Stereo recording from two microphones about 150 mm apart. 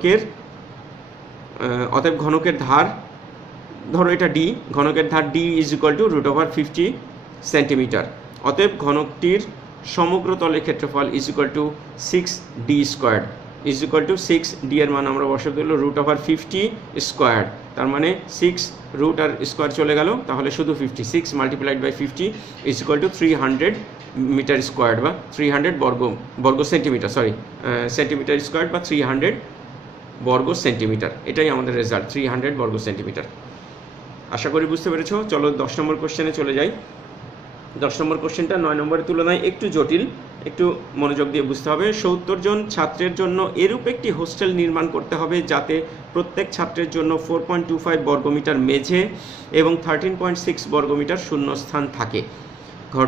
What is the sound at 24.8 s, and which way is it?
Speech, 10° right (ahead or behind).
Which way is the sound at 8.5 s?
5° right (ahead or behind).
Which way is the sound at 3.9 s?
15° right (ahead or behind).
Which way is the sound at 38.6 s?
20° right (ahead or behind).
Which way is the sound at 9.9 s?
20° right (ahead or behind).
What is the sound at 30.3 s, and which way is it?
Speech, 5° right (ahead or behind).